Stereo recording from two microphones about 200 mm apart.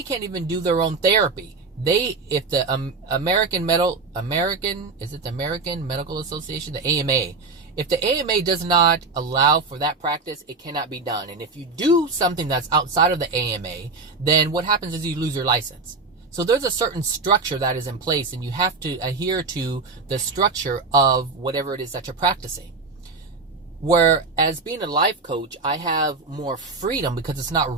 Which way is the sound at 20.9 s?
20° right (ahead or behind).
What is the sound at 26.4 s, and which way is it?
Speech, 40° right (ahead or behind).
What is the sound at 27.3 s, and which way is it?
Speech, 20° right (ahead or behind).